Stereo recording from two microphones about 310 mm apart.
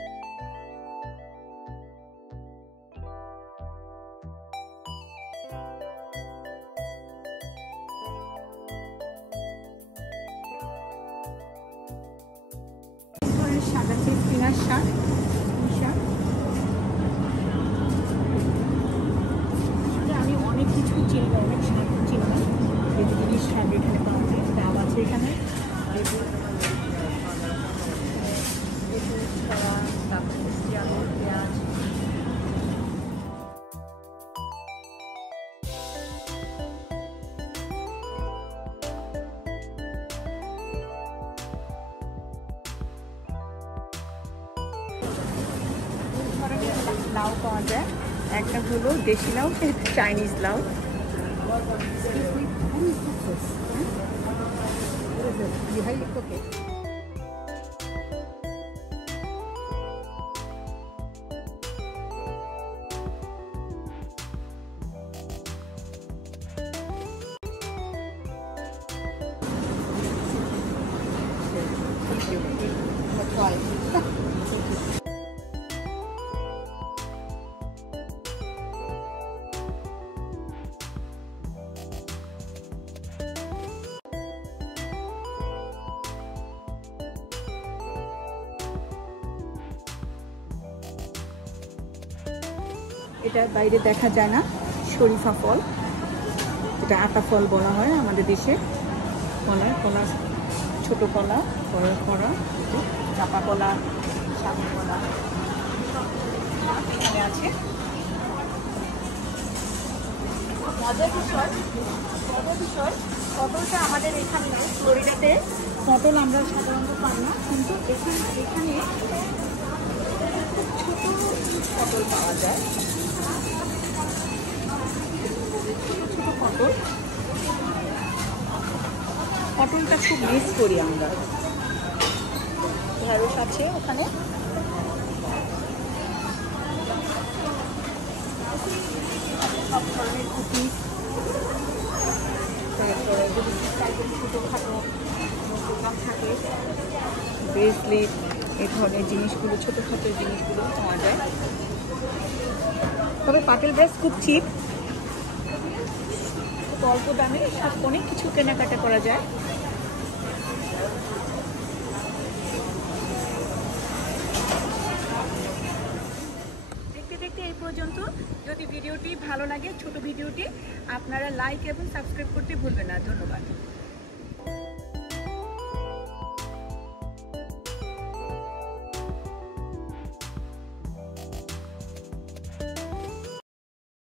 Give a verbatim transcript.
সাদা চিংড়ির শাক শাক আমি অনেক কিছু চিনব অনেক শাক চিনব এই জিনিস শাক এখানে পাওয়া যায় ডাব আছে এখানে তারপরে আলু পেঁয়াজ লাউ পাওয়া যায় একটা হলো দেশি লাউ সেটা চাইনিজ লাউ এটা বাইরে দেখা যায় না শরীফা ফল এটা আতা ফল বলা হয় আমাদের দেশে কলা কলা ছোট কলা বড় কলা চাপা কলা সাদা কলা এখানে আছে মজার বিষয় মজার বিষয় পটলটা আমাদের এখানে ফ্লোরিডাতে পটল আমরা সাধারণত পাই না কিন্তু এখানে এখানে ছোট পটল পাওয়া যায় ছোট পটল পটলটা খুব মিস করি আমরা ঢেঁড়স আছে ওখানে সব ধরনের কুকি ছোটোখাটো দোকান থাকে ব্রেসলেট এই ধরনের জিনিসগুলো ছোটোখাটো জিনিসগুলো পাওয়া যায় তবে পাটেল ব্রেস খুব চিপ খুব অল্প দামে সব অনেক কিছু কেনাকাটা করা যায় দেখতে দেখতে এই পর্যন্ত যদি ভিডিওটি ভালো লাগে ছোট ভিডিওটি আপনারা লাইক এবং সাবস্ক্রাইব করতে ভুলবেন না ধন্যবাদ।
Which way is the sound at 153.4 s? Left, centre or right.
Left.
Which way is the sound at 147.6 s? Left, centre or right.
Left.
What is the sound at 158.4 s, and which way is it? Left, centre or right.
Speech, left.